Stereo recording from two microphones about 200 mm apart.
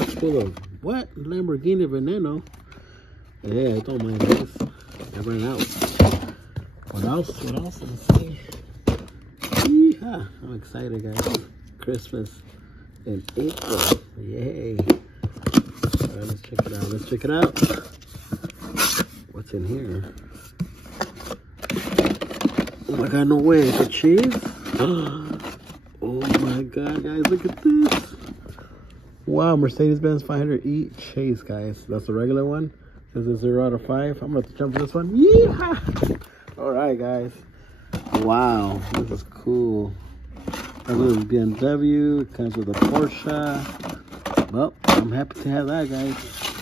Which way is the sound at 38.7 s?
Centre (ahead or behind).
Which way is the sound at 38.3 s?
10° left (ahead or behind).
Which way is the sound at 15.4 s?
Centre (ahead or behind).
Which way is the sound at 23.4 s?
Centre (ahead or behind).